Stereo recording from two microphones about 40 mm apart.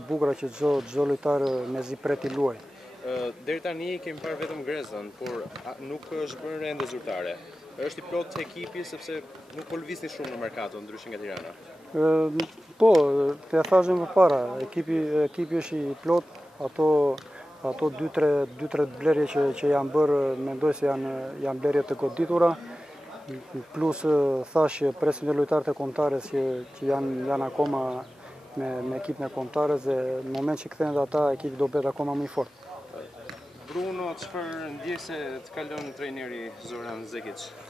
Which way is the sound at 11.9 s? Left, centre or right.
Right.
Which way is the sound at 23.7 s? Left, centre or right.
Right.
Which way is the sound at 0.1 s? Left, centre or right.
Centre.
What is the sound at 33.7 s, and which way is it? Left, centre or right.
Speech, centre.